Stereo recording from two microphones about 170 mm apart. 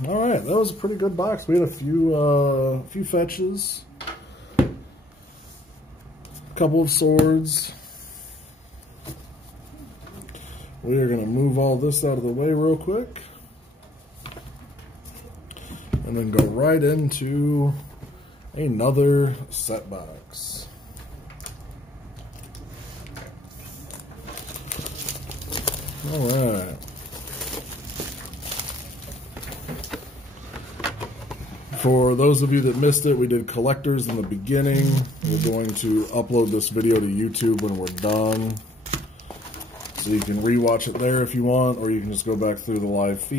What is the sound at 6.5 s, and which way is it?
Speech, 50° left (ahead or behind).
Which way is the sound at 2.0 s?
35° left (ahead or behind).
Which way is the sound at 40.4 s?
55° left (ahead or behind).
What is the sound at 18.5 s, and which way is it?
Speech, 40° left (ahead or behind).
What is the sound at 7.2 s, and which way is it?
Speech, 80° left.